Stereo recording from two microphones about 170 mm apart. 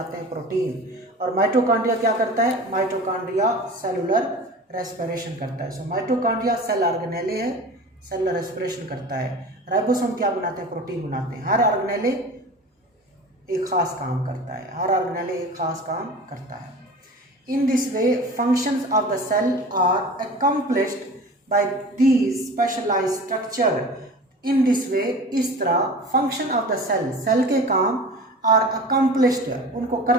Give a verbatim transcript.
आते हैं प्रोटीन। और माइटोकॉन्ड्रिया क्या करता है, माइटोकॉन्ड्रिया सेलुलर रेस्पिरेशन करता है। सो माइटोकॉन्ड्रिया सेल ऑर्गेनेले है, सेलुलर रेस्पिरेशन करता है। राइबोसोम क्या बनाते हैं, प्रोटीन बनाते हैं। हर ऑर्गेनेले एक खास काम करता है, हर ऑर्गेनेले एक खास काम करता है। In this way functions of the cell are accomplished by these specialised structure. In this way, इस तरह function of the cell, cell के काम आर अकम्प्लिश्ड, उनको कर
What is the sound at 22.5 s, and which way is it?
A woman's voice, 50° right (ahead or behind).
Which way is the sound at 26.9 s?
55° right (ahead or behind).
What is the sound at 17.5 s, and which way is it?
A woman's voice, 55° right (ahead or behind).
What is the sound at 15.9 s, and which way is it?
A woman's voice, 55° right (ahead or behind).